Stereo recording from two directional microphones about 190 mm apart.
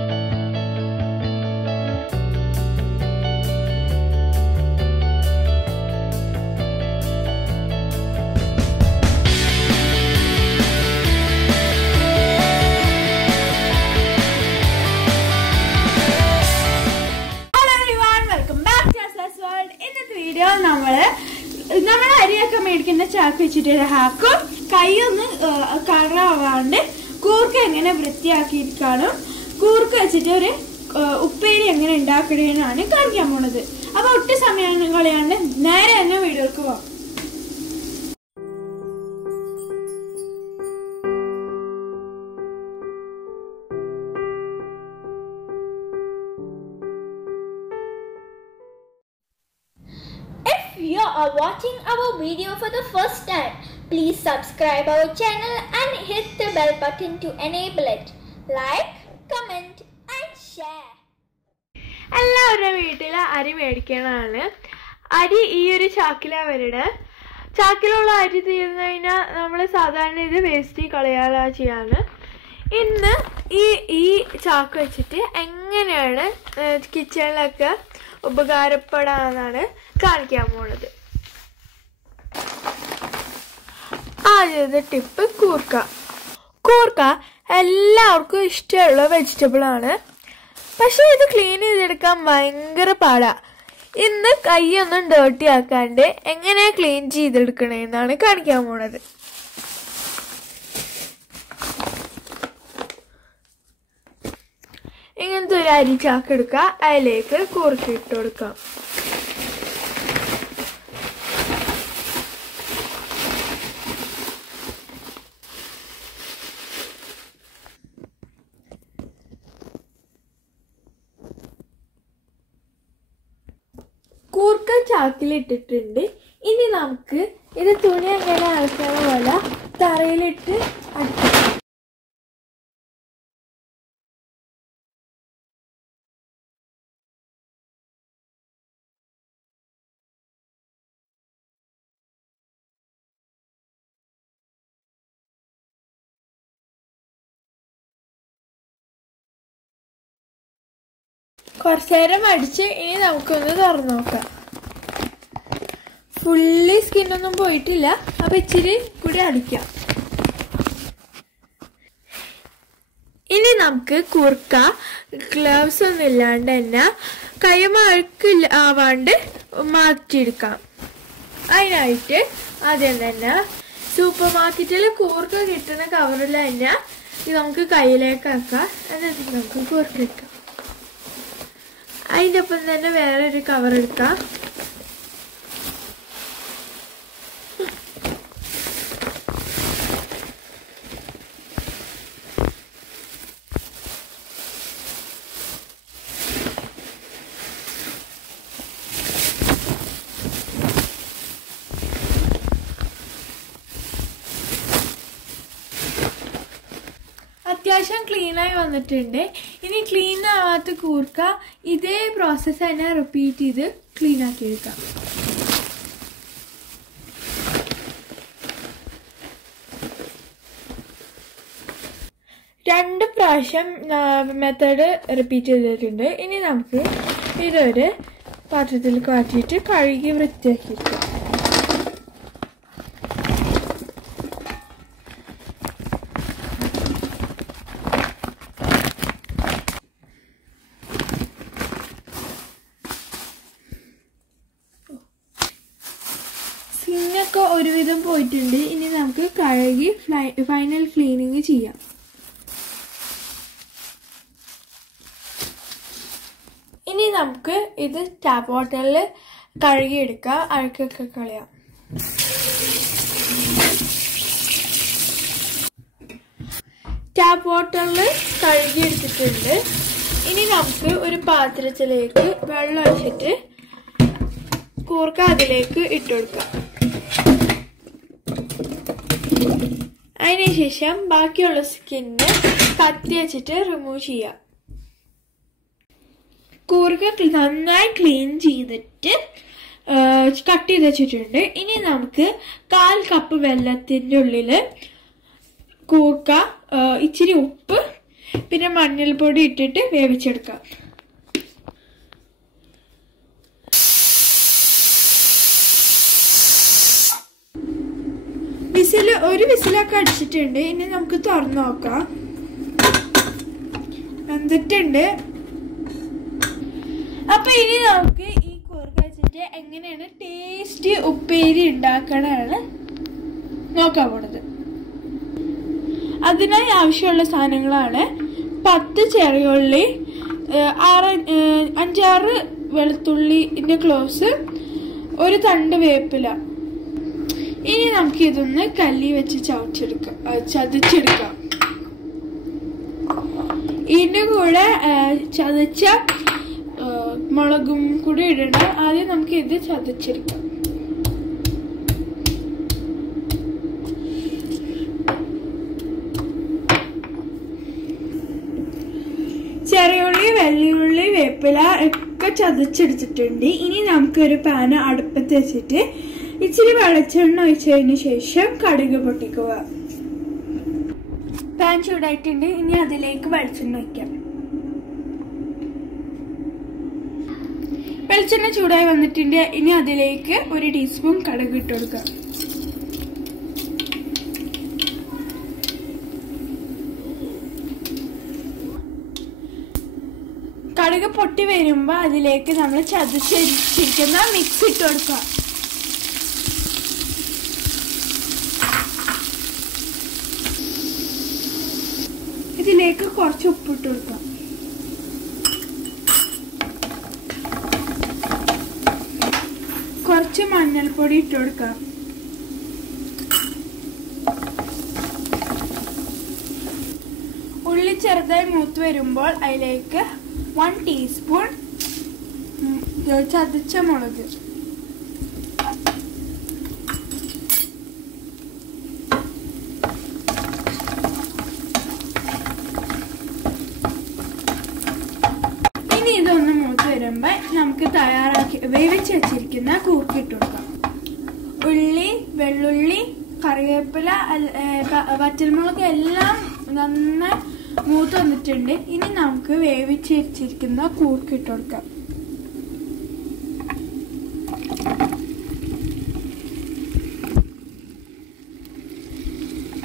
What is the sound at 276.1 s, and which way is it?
Speech, 30° right (ahead or behind).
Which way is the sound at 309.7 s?
40° right (ahead or behind).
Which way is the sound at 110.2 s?
50° right (ahead or behind).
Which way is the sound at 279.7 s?
40° right (ahead or behind).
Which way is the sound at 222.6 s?
30° right (ahead or behind).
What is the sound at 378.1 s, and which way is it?
A woman's voice, 40° right (ahead or behind).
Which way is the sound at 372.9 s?
45° right (ahead or behind).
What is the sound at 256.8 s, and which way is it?
Speech, 25° right (ahead or behind).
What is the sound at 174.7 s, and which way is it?
Speech, 65° right (ahead or behind).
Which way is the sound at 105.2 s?
10° right (ahead or behind).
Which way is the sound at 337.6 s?
40° right (ahead or behind).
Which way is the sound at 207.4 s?
40° right (ahead or behind).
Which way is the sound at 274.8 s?
35° right (ahead or behind).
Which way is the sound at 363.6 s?
35° right (ahead or behind).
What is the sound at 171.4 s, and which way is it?
Speech, 45° right (ahead or behind).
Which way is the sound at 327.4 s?
35° right (ahead or behind).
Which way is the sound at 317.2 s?
45° right (ahead or behind).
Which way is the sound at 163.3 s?
65° right (ahead or behind).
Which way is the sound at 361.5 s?
35° right (ahead or behind).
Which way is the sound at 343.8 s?
40° right (ahead or behind).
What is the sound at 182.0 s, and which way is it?
Speech, 80° right.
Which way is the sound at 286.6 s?
55° right (ahead or behind).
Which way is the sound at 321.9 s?
40° right (ahead or behind).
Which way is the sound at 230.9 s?
15° left (ahead or behind).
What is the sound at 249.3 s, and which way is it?
A woman's voice, 30° right (ahead or behind).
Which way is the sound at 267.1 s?
20° right (ahead or behind).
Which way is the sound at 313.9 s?
35° right (ahead or behind).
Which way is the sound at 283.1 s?
35° right (ahead or behind).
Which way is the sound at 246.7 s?
35° right (ahead or behind).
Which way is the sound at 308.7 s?
40° right (ahead or behind).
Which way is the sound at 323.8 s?
40° right (ahead or behind).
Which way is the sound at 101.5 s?
10° left (ahead or behind).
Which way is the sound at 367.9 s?
30° right (ahead or behind).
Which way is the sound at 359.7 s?
35° right (ahead or behind).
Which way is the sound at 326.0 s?
30° right (ahead or behind).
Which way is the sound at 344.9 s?
45° right (ahead or behind).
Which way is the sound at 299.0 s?
50° right (ahead or behind).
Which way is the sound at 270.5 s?
30° right (ahead or behind).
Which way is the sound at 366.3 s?
30° right (ahead or behind).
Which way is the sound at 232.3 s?
25° right (ahead or behind).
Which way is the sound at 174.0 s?
75° right (ahead or behind).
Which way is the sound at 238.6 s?
15° left (ahead or behind).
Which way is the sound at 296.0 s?
55° right (ahead or behind).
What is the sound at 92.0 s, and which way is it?
A woman's voice, 10° left (ahead or behind).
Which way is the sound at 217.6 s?
60° right (ahead or behind).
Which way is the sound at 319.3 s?
40° right (ahead or behind).